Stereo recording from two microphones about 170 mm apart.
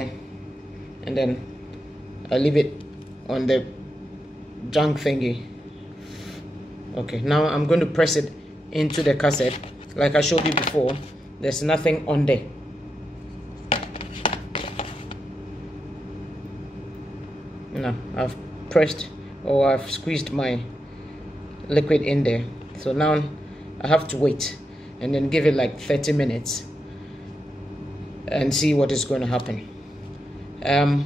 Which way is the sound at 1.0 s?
Centre (ahead or behind).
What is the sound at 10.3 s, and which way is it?
Speech, 30° left (ahead or behind).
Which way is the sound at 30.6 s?
5° left (ahead or behind).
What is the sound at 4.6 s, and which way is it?
A man's voice, centre (ahead or behind).